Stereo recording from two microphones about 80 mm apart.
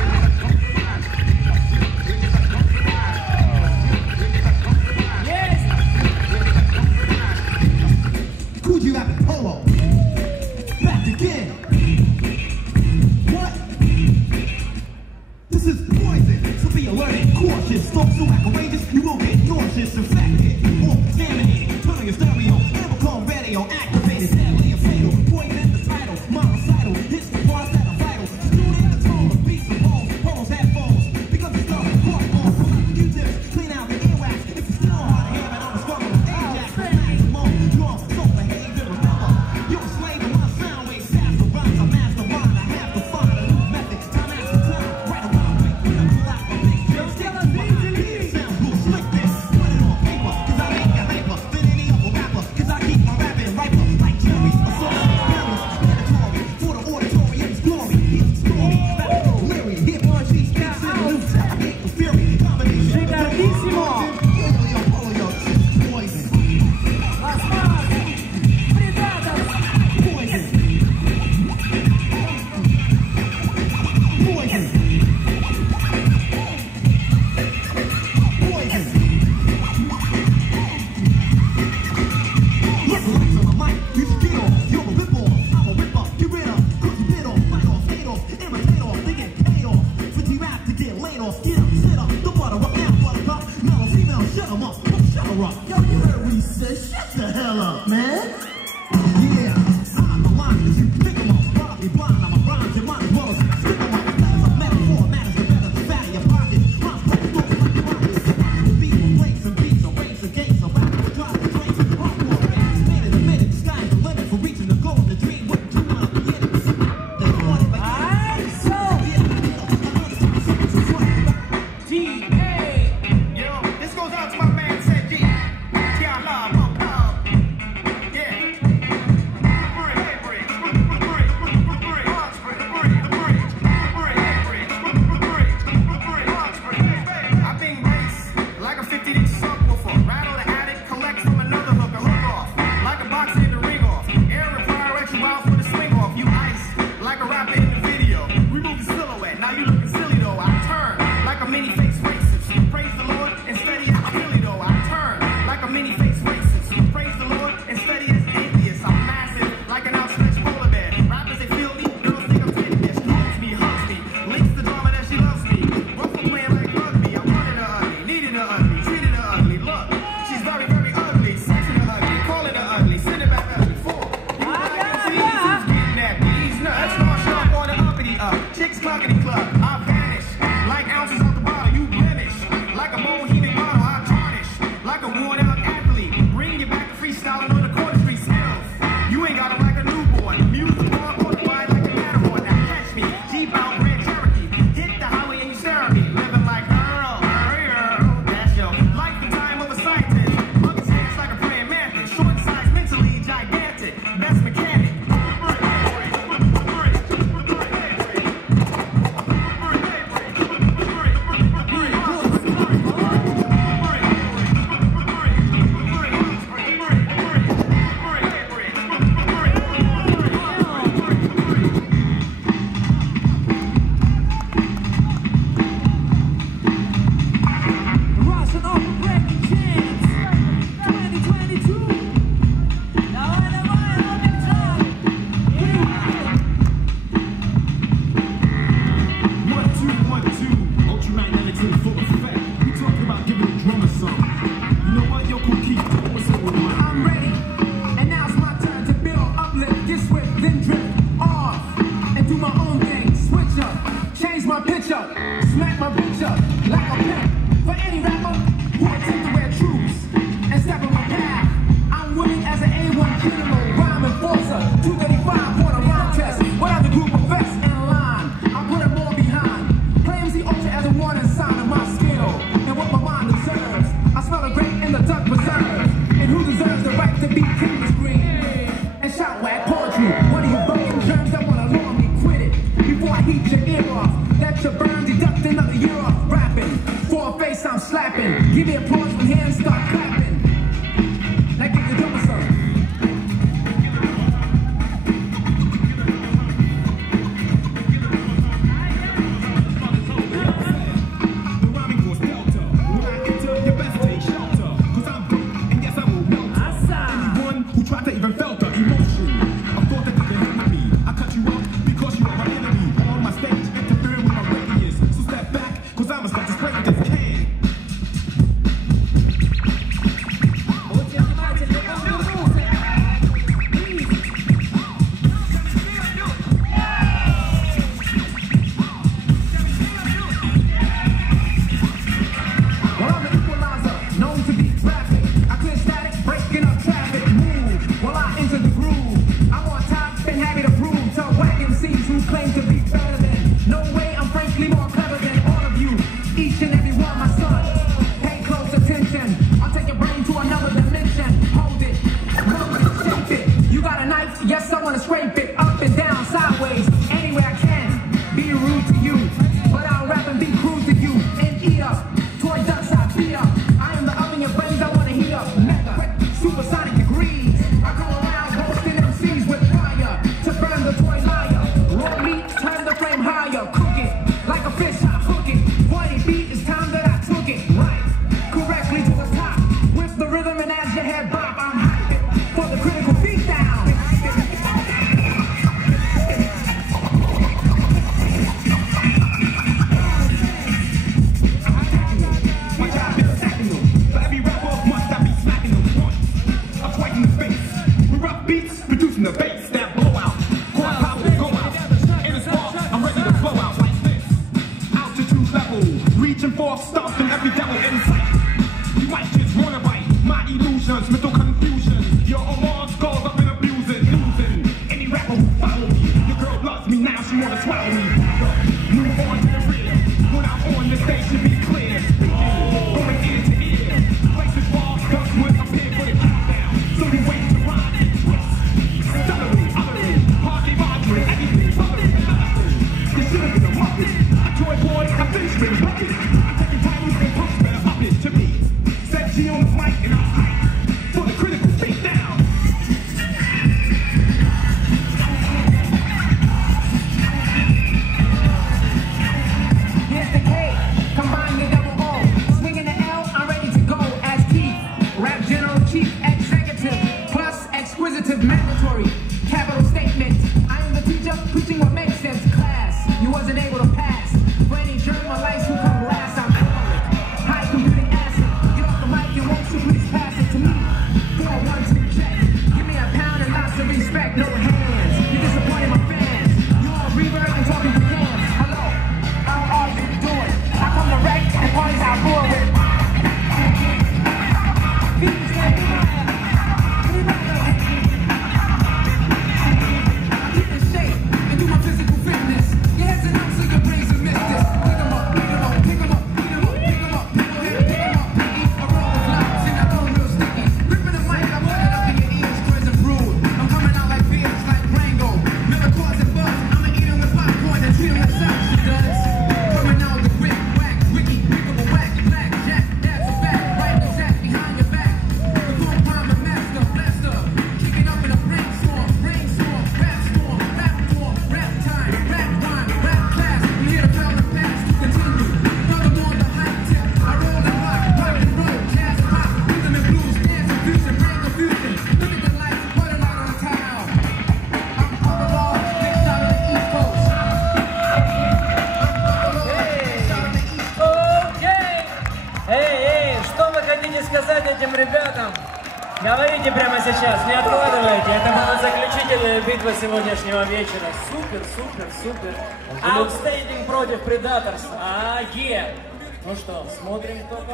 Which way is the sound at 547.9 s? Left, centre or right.
Right.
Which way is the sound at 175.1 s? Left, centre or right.
Left.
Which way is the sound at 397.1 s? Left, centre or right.
Left.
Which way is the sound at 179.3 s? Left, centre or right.
Left.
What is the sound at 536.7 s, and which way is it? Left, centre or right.
Music, left.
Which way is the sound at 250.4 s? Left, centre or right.
Left.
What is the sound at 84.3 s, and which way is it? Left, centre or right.
Music, left.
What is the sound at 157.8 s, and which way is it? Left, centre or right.
Music, left.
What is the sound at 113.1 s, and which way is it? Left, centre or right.
Music, left.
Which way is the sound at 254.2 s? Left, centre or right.
Left.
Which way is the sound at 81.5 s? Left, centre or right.
Left.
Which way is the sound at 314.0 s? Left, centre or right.
Left.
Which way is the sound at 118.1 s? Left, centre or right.
Left.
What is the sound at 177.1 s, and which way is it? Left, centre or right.
Music, right.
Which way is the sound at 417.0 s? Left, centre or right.
Left.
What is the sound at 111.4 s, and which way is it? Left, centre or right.
Vehicle, left.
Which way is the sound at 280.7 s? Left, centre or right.
Right.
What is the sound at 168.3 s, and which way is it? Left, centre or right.
Music, left.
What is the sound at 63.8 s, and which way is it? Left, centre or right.
Music, left.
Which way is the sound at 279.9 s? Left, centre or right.
Right.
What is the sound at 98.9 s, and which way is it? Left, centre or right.
Music, right.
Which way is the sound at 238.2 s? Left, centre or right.
Left.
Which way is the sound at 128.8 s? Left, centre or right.
Left.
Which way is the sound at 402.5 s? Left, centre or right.
Left.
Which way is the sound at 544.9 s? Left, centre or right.
Left.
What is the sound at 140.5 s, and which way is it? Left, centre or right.
Music, left.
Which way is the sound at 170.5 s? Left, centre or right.
Left.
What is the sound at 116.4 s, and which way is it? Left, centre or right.
Music, left.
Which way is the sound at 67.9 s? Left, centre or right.
Right.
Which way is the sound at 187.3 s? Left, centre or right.
Left.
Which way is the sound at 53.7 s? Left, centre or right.
Left.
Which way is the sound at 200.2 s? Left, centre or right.
Left.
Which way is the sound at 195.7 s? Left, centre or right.
Left.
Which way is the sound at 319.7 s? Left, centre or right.
Left.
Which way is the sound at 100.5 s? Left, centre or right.
Left.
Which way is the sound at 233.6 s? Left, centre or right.
Left.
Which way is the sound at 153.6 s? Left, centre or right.
Left.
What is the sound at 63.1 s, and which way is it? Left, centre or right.
Music, left.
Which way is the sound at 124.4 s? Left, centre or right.
Left.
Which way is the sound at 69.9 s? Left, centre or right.
Right.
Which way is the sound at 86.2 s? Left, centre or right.
Left.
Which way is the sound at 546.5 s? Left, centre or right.
Right.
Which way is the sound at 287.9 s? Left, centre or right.
Left.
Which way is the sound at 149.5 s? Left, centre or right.
Left.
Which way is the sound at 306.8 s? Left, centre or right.
Left.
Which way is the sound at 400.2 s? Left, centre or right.
Left.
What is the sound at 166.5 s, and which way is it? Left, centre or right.
Music, left.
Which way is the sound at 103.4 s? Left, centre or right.
Left.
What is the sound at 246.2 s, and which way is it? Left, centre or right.
Music, left.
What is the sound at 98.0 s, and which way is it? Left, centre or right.
Speech, left.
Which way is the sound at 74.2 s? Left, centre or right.
Right.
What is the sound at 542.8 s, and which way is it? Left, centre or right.
Run, right.